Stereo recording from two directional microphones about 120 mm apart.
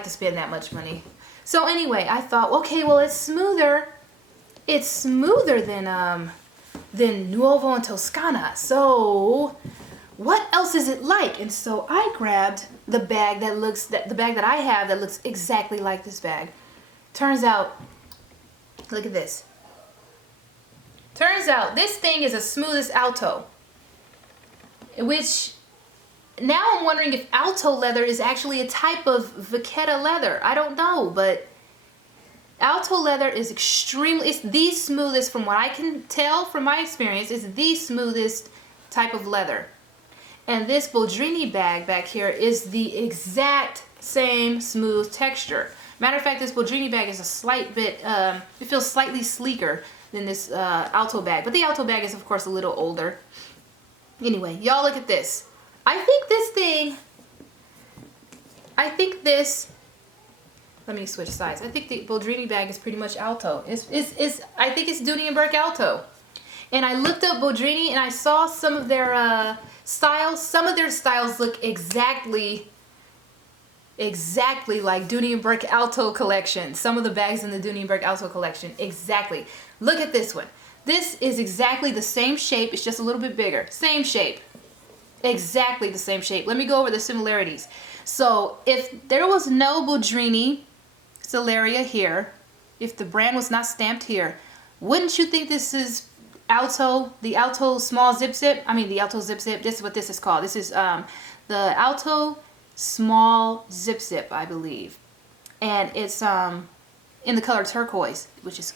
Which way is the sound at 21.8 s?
20° right (ahead or behind).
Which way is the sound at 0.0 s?
25° right (ahead or behind).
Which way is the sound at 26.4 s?
20° right (ahead or behind).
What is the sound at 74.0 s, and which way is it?
A woman's voice, 25° right (ahead or behind).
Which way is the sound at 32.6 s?
25° right (ahead or behind).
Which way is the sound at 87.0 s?
25° right (ahead or behind).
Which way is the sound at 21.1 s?
20° right (ahead or behind).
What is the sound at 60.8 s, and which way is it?
Speech, 20° right (ahead or behind).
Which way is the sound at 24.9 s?
20° right (ahead or behind).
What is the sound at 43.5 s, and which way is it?
Speech, 25° right (ahead or behind).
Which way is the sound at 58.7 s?
25° right (ahead or behind).